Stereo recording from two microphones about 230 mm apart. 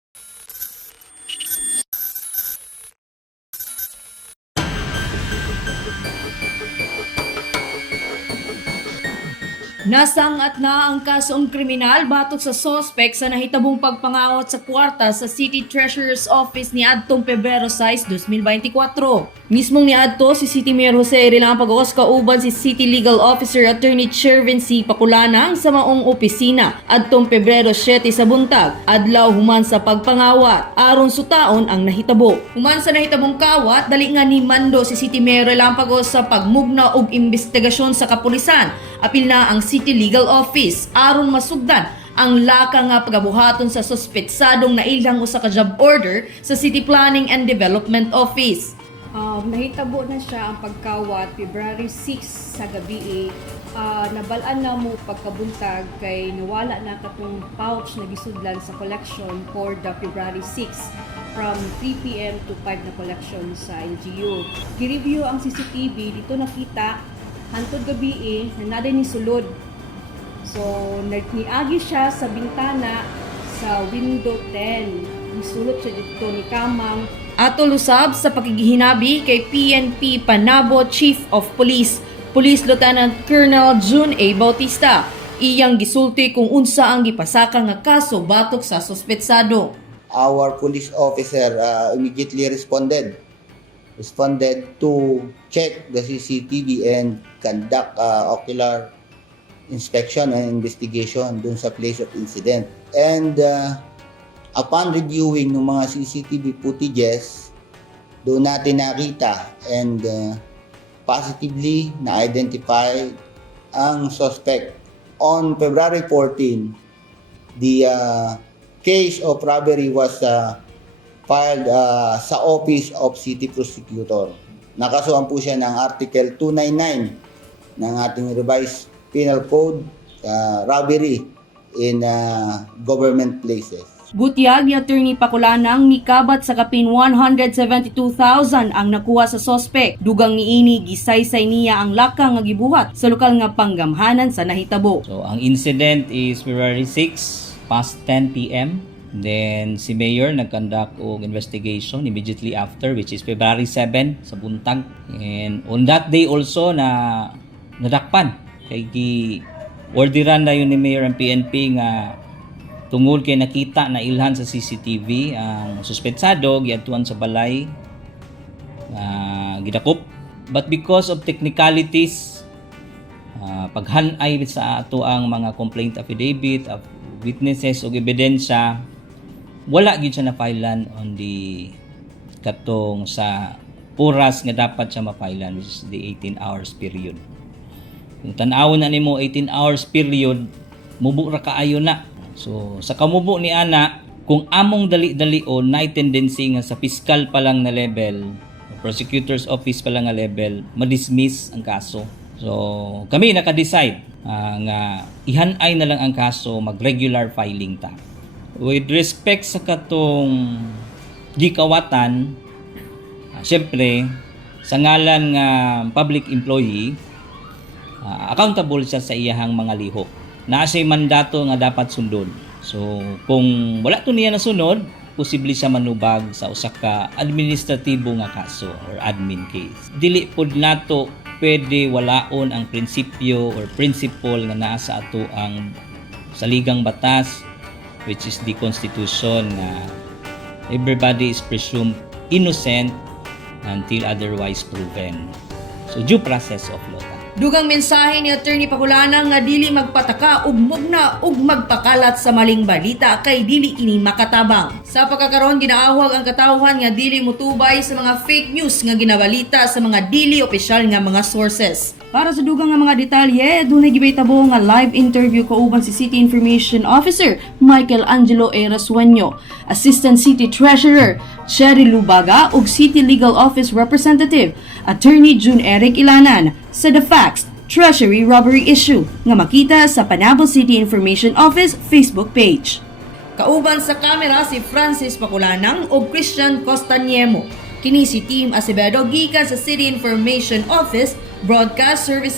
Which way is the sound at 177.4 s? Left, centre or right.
Right.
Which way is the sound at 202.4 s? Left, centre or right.
Right.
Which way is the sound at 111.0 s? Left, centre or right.
Right.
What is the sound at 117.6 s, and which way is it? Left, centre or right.
Speech, right.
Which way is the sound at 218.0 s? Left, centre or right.
Right.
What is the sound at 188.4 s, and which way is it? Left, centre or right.
Speech, right.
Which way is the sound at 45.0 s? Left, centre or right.
Right.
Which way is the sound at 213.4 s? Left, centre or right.
Right.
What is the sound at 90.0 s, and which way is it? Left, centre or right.
Speech, right.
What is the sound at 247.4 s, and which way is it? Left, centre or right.
A woman's voice, right.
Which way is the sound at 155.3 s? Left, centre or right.
Right.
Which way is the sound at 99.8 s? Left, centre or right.
Right.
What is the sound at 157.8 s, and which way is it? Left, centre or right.
Speech, right.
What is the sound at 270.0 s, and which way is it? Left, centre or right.
A woman's voice, right.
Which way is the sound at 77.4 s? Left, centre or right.
Right.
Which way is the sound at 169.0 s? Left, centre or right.
Right.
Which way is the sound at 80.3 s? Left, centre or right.
Right.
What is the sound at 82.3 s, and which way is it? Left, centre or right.
A woman's voice, right.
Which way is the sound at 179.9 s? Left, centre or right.
Right.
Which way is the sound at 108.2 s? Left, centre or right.
Right.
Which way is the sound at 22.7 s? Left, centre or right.
Right.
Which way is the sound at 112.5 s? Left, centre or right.
Right.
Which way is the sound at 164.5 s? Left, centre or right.
Centre.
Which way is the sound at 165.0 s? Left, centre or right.
Right.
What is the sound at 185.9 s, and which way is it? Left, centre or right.
Speech, centre.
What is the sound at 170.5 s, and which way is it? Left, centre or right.
Speech, right.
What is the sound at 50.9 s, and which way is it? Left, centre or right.
A woman's voice, right.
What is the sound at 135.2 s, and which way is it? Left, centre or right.
Speech, right.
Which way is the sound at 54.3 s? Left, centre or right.
Right.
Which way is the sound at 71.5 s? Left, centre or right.
Right.